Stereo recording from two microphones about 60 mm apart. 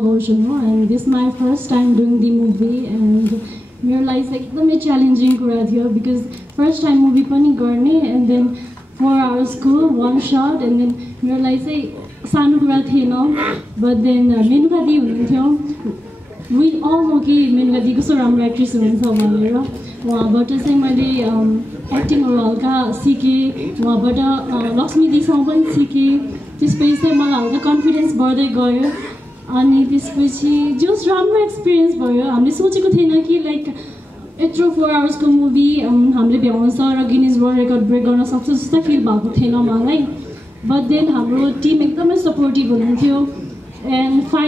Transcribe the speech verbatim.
emotional, and this is my first time doing the movie, and मेरो लागि चाहिँ एकदमै च्यालेन्जिङ कुरा थियो because first time movie पनि गर्ने and then four hours को one shot and then मेरो लागि चाहिँ सानो कुरा थिएन, but then मेनुका दी हुनुहुन्थ्यो, we all know कि मेनुका दी कस्तो राम्रो एक्ट्रेस हुनुहुन्छ भनेर उहाँबाट चाहिँ मैले एक्टिङहरू हल्का सिकेँ, उहाँबाट लक्ष्मी दीसँग पनि सिकेँ, त्यसपछि चाहिँ मलाई हल्का कन्फिडेन्स बढ्दै गयो अनि त्यसपछि जस राम्रो एक्सपिरियन्स भयो। हामीले सोचेको थिएन कि लाइक यत्रो फोर आवर्सको मुभी हामीले भ्याउँछ र गिनिज वर्ल्ड रेकर्ड ब्रेक गर्न सक्छ जस्तो फिल भएको थिएन मलाई, बट देन हाम्रो टिम एकदमै सपोर्टिभ हुनुहुन्थ्यो एन्ड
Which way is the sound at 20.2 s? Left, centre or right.
Right.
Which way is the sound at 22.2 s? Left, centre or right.
Right.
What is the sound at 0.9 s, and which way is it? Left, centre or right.
A woman's voice, right.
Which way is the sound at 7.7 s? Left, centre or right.
Right.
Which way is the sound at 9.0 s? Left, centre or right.
Right.